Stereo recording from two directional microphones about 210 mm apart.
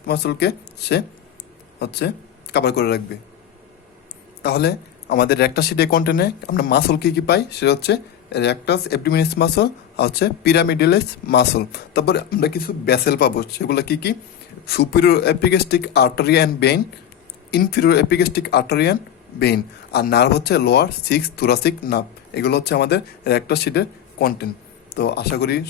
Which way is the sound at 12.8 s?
50° left (ahead or behind).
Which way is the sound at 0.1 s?
50° left (ahead or behind).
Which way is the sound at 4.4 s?
50° left (ahead or behind).